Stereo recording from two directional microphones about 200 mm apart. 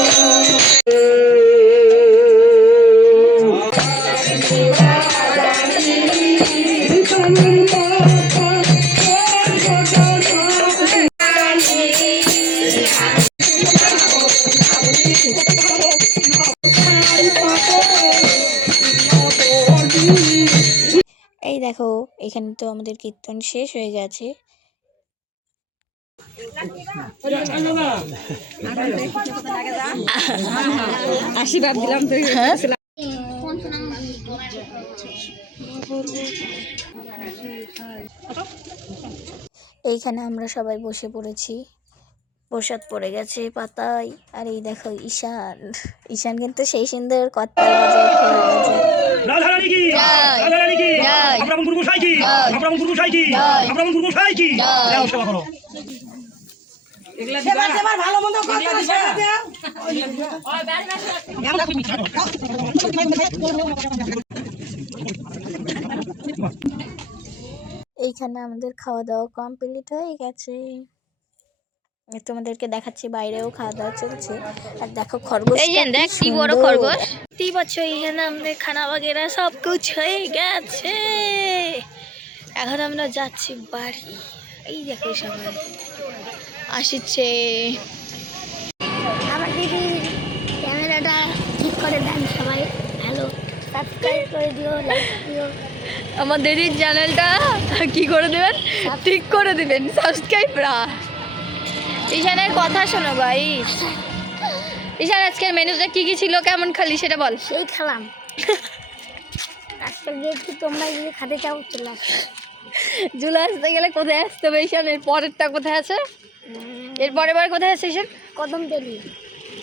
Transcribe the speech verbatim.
এই দেখো এখানে তো আমাদের কীর্তন শেষ হয়ে গেছে। আশীর্বাদ দিলাম তো এইখানে আমরা সবাই বসে পড়েছি, প্রসাদ পড়ে গেছে পাতায়। আর এই দেখো ঈশান, ঈশান কিন্তু সেই সুন্দর কথা বাজায়, খোল বাজায়। রাধা রানী কি রাধা রানী কি আমরা গুরু গোসাই কি আমরা গুরু গোসাই কি আমরা গুরু গোসাই কি দাও সেবা করো। এগুলা সেবা সেবার ভালো মন্দ করতে সেবা দাও। ওই বাড়ি বাড়ি আমরা কি মিছা এইখানে আমাদের খাওয়া দাওয়া কমপ্লিট হয়ে গেছে। তোমাদেরকে দেখাচ্ছি বাইরেও খাওয়া দাওয়া চলছে। আর দেখো খরগোশ, এই যে দেখ কি বড় খরগোশ। ती बच्चों এখানে আমাদের খানা वगैरह सब कुछ হয়ে গেছে। এখন আমরা যাচ্ছি বাড়ি। এই দেখো সবাই আসছে। আমার দিদি ক্যামেরাটা ঠিক করে দেন সবাই। হ্যালো, সাবস্ক্রাইব করে দিও, লাইক দিও। আমার দিদির চ্যানেলটা কি করে দেবেন? ঠিক করে দিবেন, সাবস্ক্রাইব রা। ঈশানের কথা শোনো গাইস। ঈশান আজকের মেনুতে কি কি ছিল, কেমন খালি সেটা বল। সেই খেলাম, আজকে গিয়েছি, তোমরা যদি খেতে চাও চলে আসো। চলে আসতে গেলে কোথায় আসতে হবে ঈশান? এর পরেরটা কোথায় আছে? এর পরের বার কোথায় আছে ঈশান? কদমতলি।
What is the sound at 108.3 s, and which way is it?
Speech, 5° right (ahead or behind).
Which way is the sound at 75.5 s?
5° left (ahead or behind).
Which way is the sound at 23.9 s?
30° left (ahead or behind).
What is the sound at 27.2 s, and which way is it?
Speech, 40° right (ahead or behind).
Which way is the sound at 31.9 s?
40° left (ahead or behind).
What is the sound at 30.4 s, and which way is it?
Speech, 30° right (ahead or behind).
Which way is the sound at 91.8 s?
15° left (ahead or behind).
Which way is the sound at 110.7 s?
10° right (ahead or behind).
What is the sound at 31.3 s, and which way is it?
Speech, 35° left (ahead or behind).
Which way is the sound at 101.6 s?
25° right (ahead or behind).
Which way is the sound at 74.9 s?
20° left (ahead or behind).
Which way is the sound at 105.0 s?
5° right (ahead or behind).